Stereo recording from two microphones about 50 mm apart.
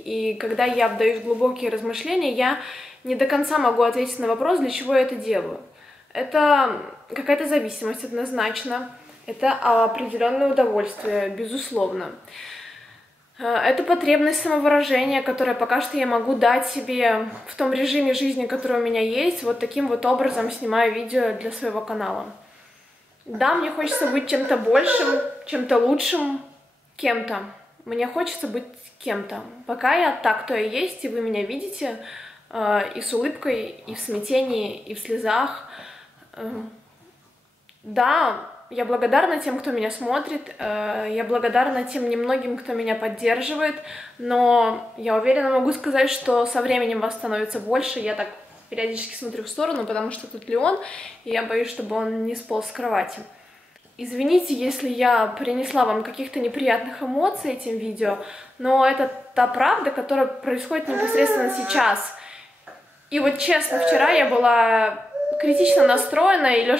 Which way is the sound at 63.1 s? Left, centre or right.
Centre.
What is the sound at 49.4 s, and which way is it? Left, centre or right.
Speech, centre.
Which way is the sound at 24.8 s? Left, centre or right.
Right.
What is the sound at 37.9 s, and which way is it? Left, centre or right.
A woman's voice, centre.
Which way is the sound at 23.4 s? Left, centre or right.
Centre.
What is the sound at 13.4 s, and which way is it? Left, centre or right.
A woman's voice, centre.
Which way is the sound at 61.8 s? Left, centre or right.
Centre.